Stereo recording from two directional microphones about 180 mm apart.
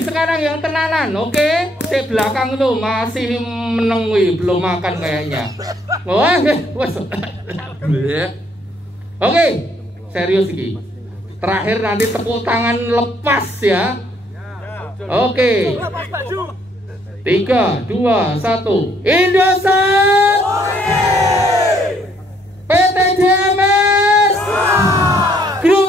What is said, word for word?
Sekarang yang tenanan, oke? Okay? Si belakang tuh masih menengui, belum makan kayaknya. Wah, oke, okay. Serius iki. Terakhir nanti tepuk tangan lepas ya. Oke. Okay. Tiga, dua, satu. Indosat. P T J M S.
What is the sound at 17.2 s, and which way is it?
Speech, 10° right (ahead or behind).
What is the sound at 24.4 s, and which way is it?
Music, 10° left (ahead or behind).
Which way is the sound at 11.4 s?
10° right (ahead or behind).